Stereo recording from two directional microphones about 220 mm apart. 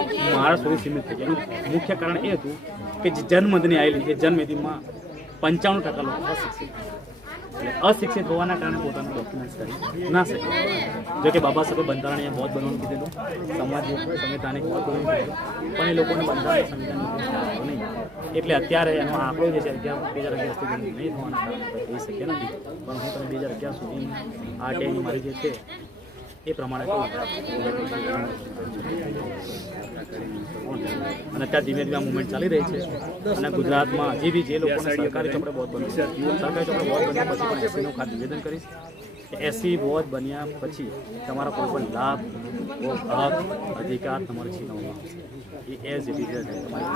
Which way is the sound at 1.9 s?
5° right (ahead or behind).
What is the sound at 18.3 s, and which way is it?
A man's voice, centre (ahead or behind).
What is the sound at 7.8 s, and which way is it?
A man's voice, 5° right (ahead or behind).